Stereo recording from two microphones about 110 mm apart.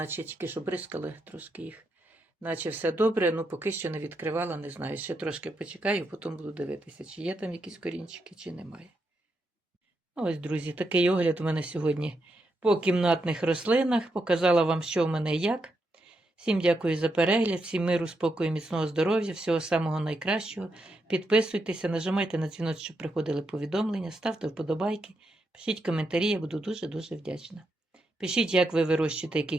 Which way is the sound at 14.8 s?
5° right (ahead or behind).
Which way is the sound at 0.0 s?
20° right (ahead or behind).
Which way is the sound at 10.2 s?
10° right (ahead or behind).